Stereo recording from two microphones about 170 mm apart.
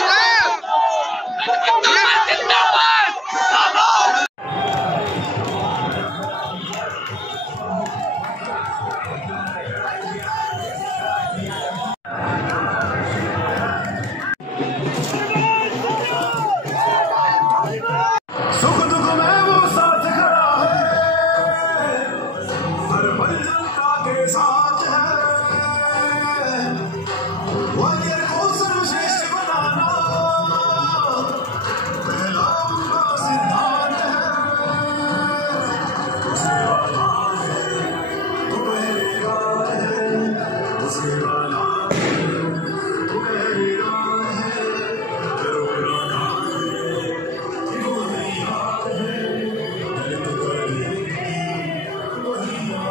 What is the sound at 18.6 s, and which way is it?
Music, 30° left (ahead or behind).